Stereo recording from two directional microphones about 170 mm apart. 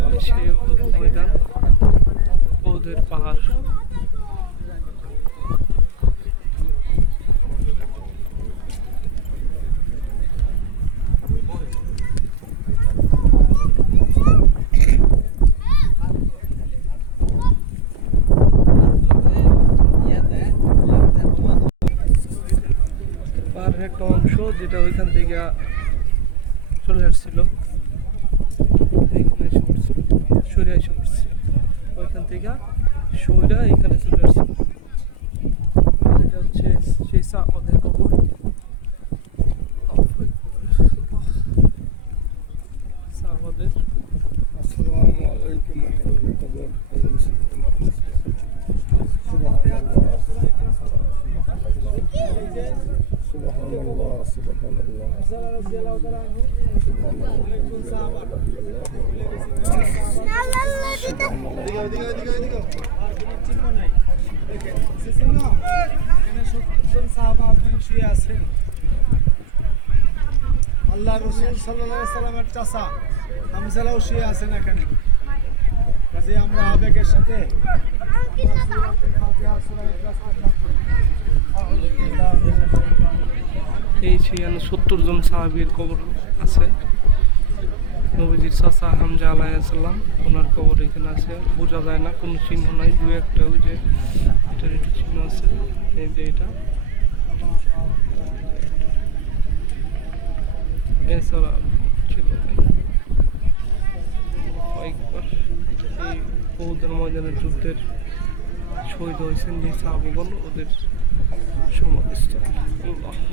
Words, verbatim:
সেই ময়দান, ওদের পাহাড়। পাহাড়ের একটা অংশ যেটা ওইখান থেকে চলে আসছিল, এইখানে এসে পড়ছিল, সূর্য এসে পড়ছে ওইখান থেকে, সূর্য এখানে চলে আসছিল। এটা হচ্ছে সেই সাদের কবর। সাদের আসসালামু আলাইকুম কবর। Subhanallah, subhanallah. আল্লাহ রাসূল সাল্লাল্লাহু আলাইহি ওয়াসাল্লামের চাচা হামজাও শুয়ে আছেন এখানে। কাজে আমরা আবেগের সাথে এই সেখানে সত্তর জন সাহাবীর কবর আছে। নবীজির চাচা হামজা আলাইহিস সালাম, ওনার কবর এখানে আছে। বোঝা যায় না, কোনো চিহ্ন নাই, দু একটা ওই যে এটার একটু চিহ্ন আছে, এই যে এটা। এছাড়া ছিল কয়েকবার এই উহুদের ময়দানের যুদ্ধের শহীদ হয়েছেন যে সাহাবীগণ, ওদের সমাধিস্থল।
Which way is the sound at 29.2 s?
10° right (ahead or behind).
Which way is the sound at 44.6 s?
90° left.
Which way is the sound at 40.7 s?
25° left (ahead or behind).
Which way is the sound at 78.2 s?
5° left (ahead or behind).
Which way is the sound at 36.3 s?
20° left (ahead or behind).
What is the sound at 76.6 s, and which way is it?
Speech, 90° left.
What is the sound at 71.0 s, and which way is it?
Speech, 90° left.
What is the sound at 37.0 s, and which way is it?
Speech, 15° left (ahead or behind).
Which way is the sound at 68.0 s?
90° left.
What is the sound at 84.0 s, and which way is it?
Speech, 5° left (ahead or behind).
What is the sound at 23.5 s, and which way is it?
Speech, 5° right (ahead or behind).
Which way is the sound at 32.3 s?
Centre (ahead or behind).